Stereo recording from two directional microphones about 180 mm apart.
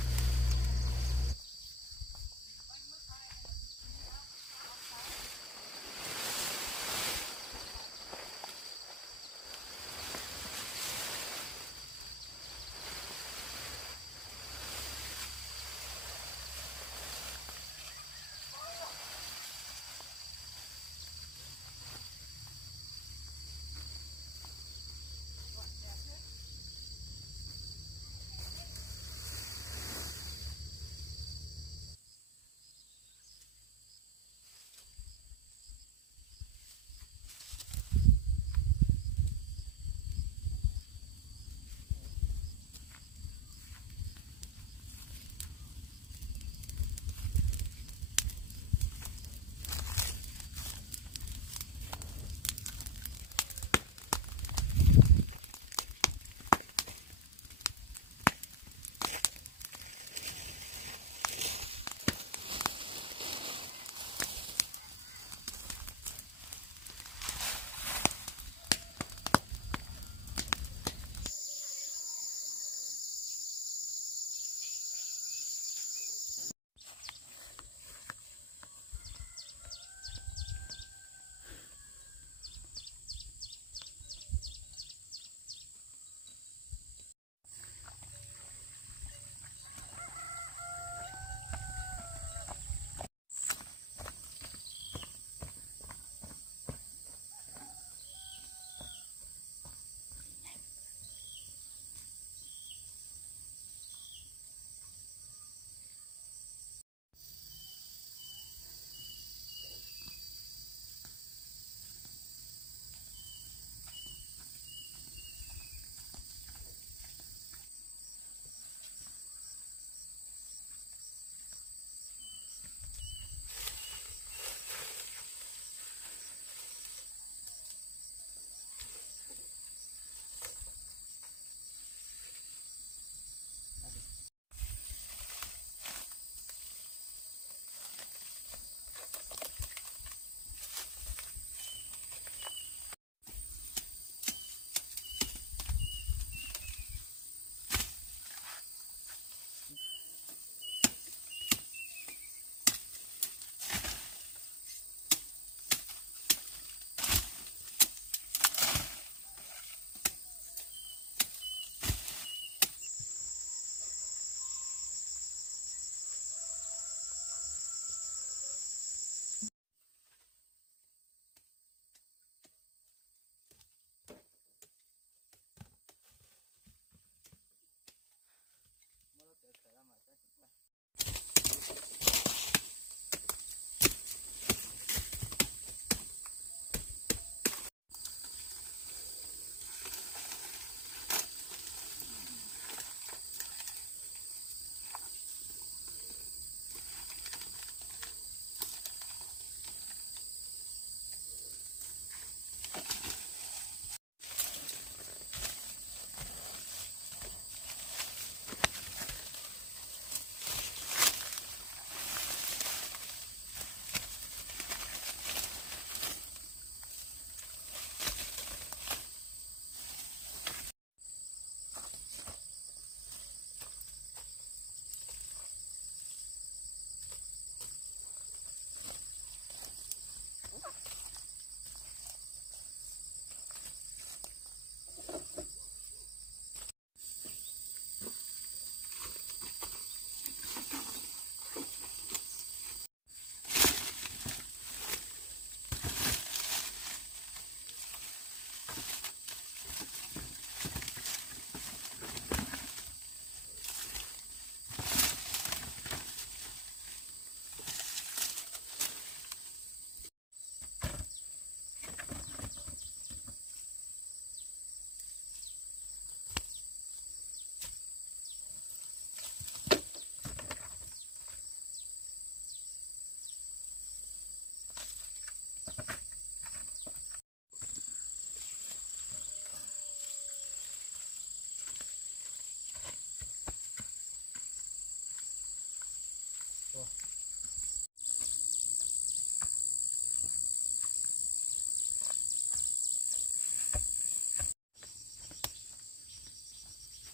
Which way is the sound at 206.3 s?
35° left (ahead or behind).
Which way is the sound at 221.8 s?
15° right (ahead or behind).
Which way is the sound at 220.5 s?
10° right (ahead or behind).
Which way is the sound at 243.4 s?
5° left (ahead or behind).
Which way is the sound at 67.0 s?
Centre (ahead or behind).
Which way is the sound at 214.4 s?
5° right (ahead or behind).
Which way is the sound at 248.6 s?
5° left (ahead or behind).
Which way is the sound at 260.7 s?
Centre (ahead or behind).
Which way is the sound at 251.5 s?
Centre (ahead or behind).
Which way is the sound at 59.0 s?
20° left (ahead or behind).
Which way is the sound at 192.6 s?
Centre (ahead or behind).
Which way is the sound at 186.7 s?
10° left (ahead or behind).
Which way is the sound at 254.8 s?
5° left (ahead or behind).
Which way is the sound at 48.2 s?
5° right (ahead or behind).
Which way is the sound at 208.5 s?
Centre (ahead or behind).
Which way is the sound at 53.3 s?
15° left (ahead or behind).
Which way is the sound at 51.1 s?
5° right (ahead or behind).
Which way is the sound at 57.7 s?
15° left (ahead or behind).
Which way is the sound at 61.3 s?
35° right (ahead or behind).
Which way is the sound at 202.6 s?
Centre (ahead or behind).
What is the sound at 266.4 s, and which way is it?
Cricket, 5° right (ahead or behind).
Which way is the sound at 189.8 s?
Centre (ahead or behind).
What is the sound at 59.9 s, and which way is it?
Bird, 40° right (ahead or behind).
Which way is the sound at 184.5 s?
15° left (ahead or behind).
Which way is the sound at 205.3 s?
10° left (ahead or behind).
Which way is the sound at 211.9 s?
5° right (ahead or behind).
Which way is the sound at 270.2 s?
Centre (ahead or behind).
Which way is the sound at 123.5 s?
10° left (ahead or behind).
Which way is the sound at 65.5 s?
15° right (ahead or behind).